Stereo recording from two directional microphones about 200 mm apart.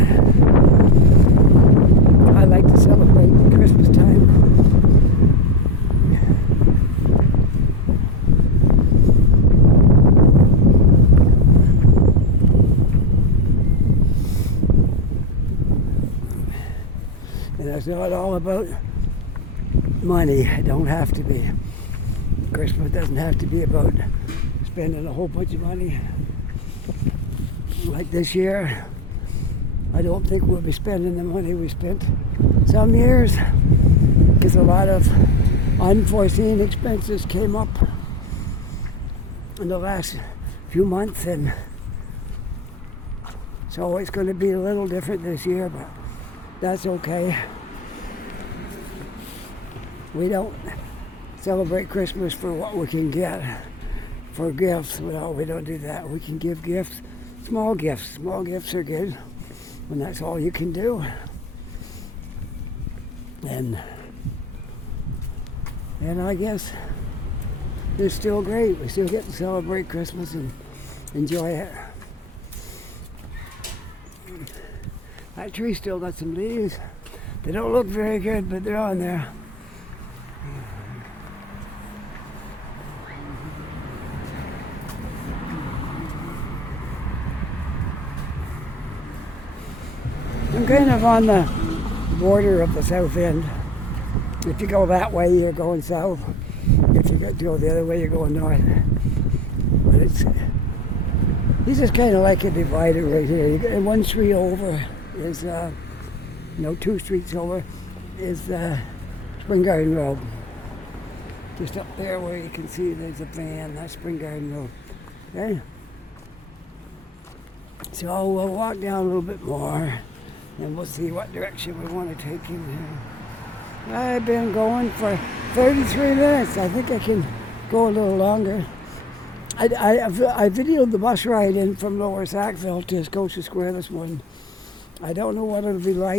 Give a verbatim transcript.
I like to celebrate Christmas time. And it's not all about money. It don't have to be. Christmas doesn't have to be about spending a whole bunch of money. Like this year, I don't think we'll be spending the money we spent some years, because a lot of unforeseen expenses came up in the last few months, and so it's going to be a little different this year, but that's okay. We don't celebrate Christmas for what we can get, for gifts. Well, we don't do that. We can give gifts, small gifts. Small gifts are good when that's all you can do. And and I guess it's still great. We still get to celebrate Christmas and enjoy it. That tree still got some leaves. They don't look very good, but they're on there. I'm kind of on the border of the south end. If you go that way, you're going south. If you go the other way, you're going north. But it's, this is kind of like a divider right here. And one street over is, uh, no, two streets over is uh, Spring Garden Road. Just up there where you can see there's a van, that's Spring Garden Road. Okay? So we'll walk down a little bit more, and we'll see what direction we want to take in here. I've been going for thirty-three minutes. I think I can go a little longer. I, I, I videoed the bus ride in from Lower Sackville to Scotia Square this morning. I don't know what it'll be like.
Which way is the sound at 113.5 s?
10° left (ahead or behind).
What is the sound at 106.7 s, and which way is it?
Speech, 10° left (ahead or behind).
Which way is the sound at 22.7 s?
15° left (ahead or behind).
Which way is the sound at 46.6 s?
25° left (ahead or behind).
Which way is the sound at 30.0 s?
15° left (ahead or behind).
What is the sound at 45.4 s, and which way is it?
Speech, 10° left (ahead or behind).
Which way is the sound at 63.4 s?
25° left (ahead or behind).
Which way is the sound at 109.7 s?
10° left (ahead or behind).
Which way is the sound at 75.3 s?
5° left (ahead or behind).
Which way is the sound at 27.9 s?
20° left (ahead or behind).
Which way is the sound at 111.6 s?
30° left (ahead or behind).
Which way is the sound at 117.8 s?
20° left (ahead or behind).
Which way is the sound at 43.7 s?
15° left (ahead or behind).